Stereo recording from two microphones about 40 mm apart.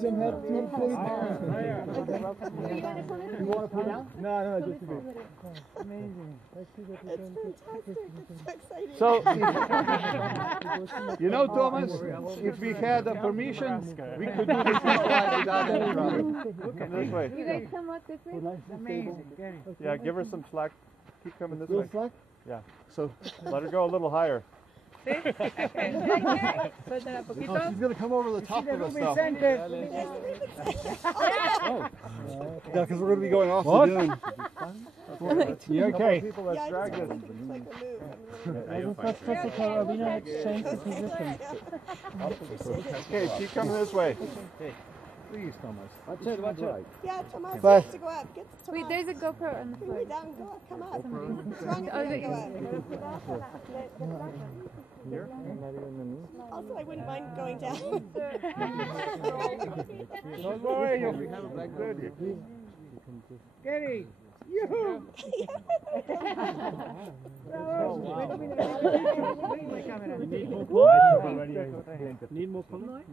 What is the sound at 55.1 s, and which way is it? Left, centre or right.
Speech, right.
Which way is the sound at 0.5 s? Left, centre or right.
Centre.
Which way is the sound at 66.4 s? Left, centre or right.
Left.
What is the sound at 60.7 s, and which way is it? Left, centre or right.
Speech, right.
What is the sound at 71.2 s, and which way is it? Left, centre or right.
Speech, left.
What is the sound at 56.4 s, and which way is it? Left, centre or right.
Speech, centre.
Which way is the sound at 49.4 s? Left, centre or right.
Right.